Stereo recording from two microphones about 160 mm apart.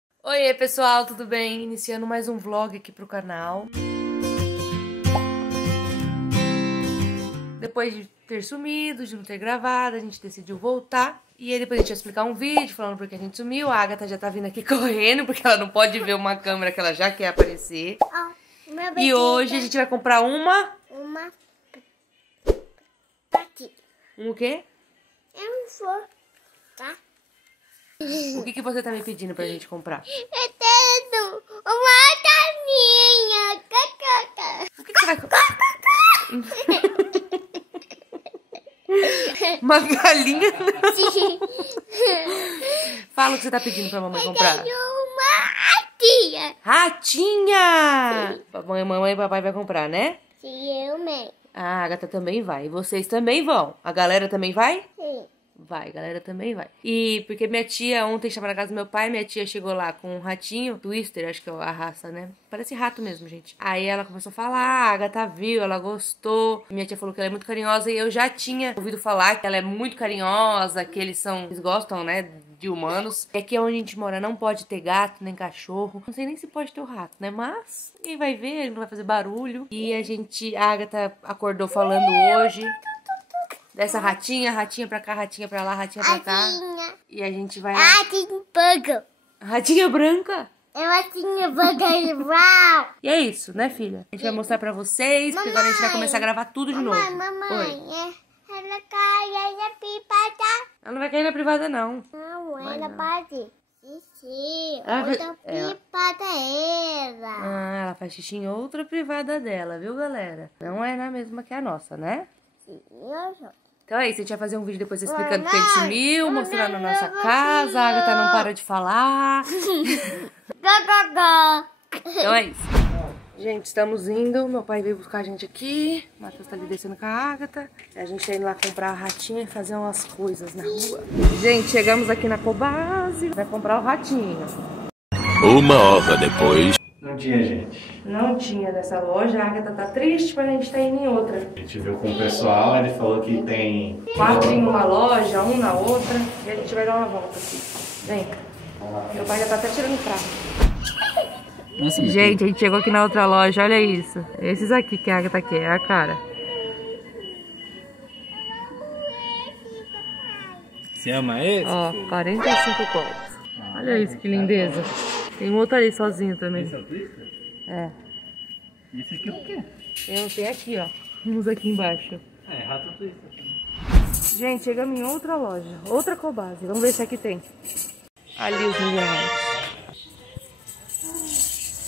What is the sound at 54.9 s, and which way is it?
A child's voice, 15° right (ahead or behind).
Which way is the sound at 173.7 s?
Centre (ahead or behind).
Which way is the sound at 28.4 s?
Centre (ahead or behind).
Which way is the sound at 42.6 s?
10° right (ahead or behind).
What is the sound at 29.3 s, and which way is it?
A woman's voice, centre (ahead or behind).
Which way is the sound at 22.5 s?
Centre (ahead or behind).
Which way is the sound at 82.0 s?
15° right (ahead or behind).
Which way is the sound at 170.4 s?
10° right (ahead or behind).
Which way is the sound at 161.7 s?
5° right (ahead or behind).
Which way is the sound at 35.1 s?
10° right (ahead or behind).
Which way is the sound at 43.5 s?
10° right (ahead or behind).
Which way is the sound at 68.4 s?
Centre (ahead or behind).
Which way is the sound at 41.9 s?
15° right (ahead or behind).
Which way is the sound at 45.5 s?
5° right (ahead or behind).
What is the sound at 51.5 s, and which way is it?
Speech, centre (ahead or behind).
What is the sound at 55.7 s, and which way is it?
Speech, centre (ahead or behind).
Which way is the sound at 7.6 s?
10° right (ahead or behind).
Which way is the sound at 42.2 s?
Centre (ahead or behind).